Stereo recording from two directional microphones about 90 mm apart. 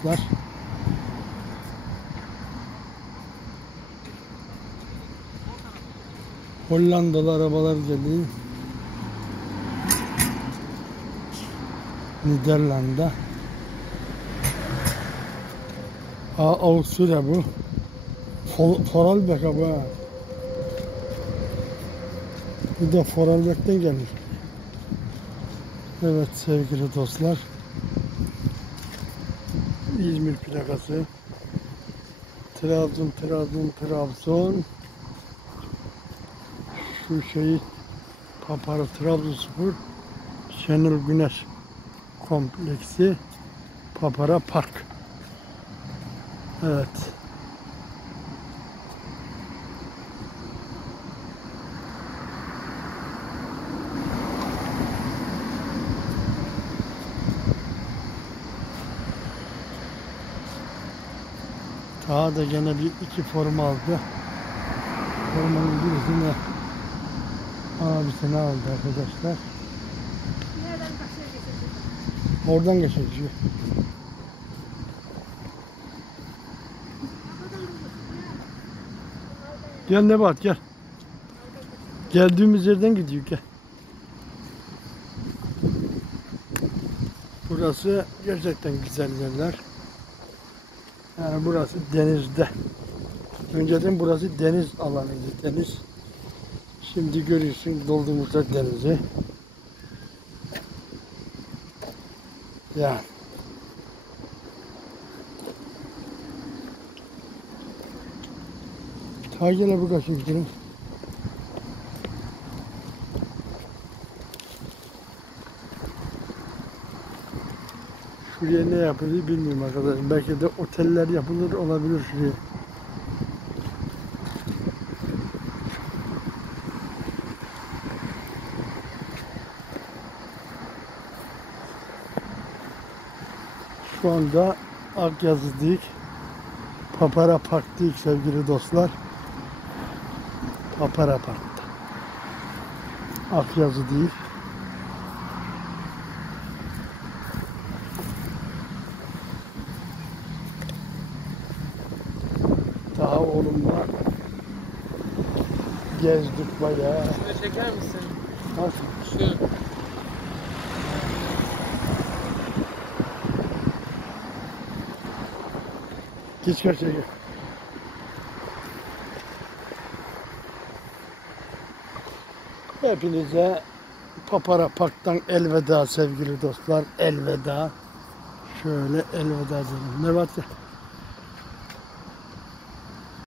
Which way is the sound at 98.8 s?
30° right (ahead or behind).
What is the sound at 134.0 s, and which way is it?
Boat, 10° right (ahead or behind).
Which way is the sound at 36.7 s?
75° right (ahead or behind).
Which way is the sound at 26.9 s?
80° right.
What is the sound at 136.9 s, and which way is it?
Speech, 40° right (ahead or behind).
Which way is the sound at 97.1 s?
60° right (ahead or behind).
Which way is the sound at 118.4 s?
30° right (ahead or behind).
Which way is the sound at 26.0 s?
60° right (ahead or behind).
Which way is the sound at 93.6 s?
45° right (ahead or behind).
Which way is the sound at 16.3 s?
55° right (ahead or behind).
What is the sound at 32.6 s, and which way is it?
Speech, 40° right (ahead or behind).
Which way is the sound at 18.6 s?
90° right.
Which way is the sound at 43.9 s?
30° right (ahead or behind).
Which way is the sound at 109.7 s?
50° right (ahead or behind).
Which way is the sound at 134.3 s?
20° right (ahead or behind).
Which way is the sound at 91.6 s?
25° right (ahead or behind).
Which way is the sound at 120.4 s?
50° right (ahead or behind).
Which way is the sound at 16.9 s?
75° right (ahead or behind).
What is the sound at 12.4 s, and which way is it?
Speech, 75° right (ahead or behind).